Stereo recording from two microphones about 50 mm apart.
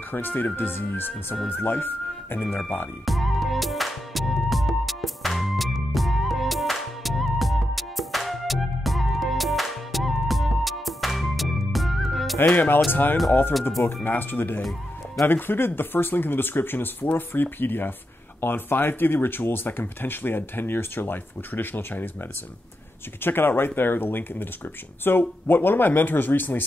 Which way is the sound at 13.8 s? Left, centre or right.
Left.